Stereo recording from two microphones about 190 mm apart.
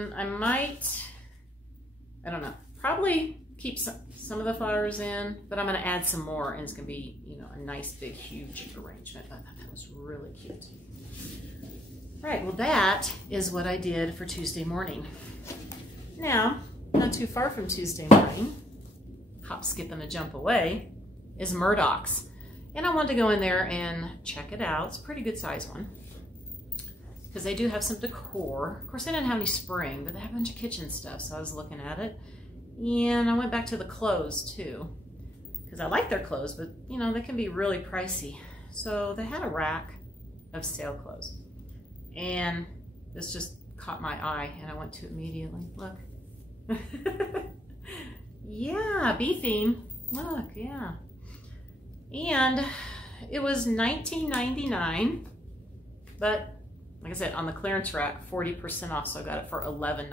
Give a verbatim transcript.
I might, I don't know, probably keep some, some of the flowers in, but I'm going to add some more, and it's going to be, you know, a nice big huge arrangement. I thought that was really cute. Right, well that is what I did for Tuesday morning. Now, not too far from Tuesday morning, hop, skip, and a jump away, is Murdock's. And I wanted to go in there and check it out. It's a pretty good size one, because they do have some decor. Of course, they didn't have any spring, but they have a bunch of kitchen stuff, so I was looking at it. And I went back to the clothes too, because I like their clothes, but you know, they can be really pricey. So they had a rack of sale clothes, and this just caught my eye, and I went to it immediately. Look. Yeah, bee theme. Look, yeah. And it was nineteen ninety-nine, but like I said, on the clearance rack, forty percent off, so I got it for eleven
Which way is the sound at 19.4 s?
5° left (ahead or behind).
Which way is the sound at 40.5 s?
5° left (ahead or behind).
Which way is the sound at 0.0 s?
5° left (ahead or behind).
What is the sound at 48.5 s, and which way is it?
Speech, 5° left (ahead or behind).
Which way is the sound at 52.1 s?
5° left (ahead or behind).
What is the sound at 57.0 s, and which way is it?
Speech, 5° left (ahead or behind).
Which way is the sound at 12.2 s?
5° left (ahead or behind).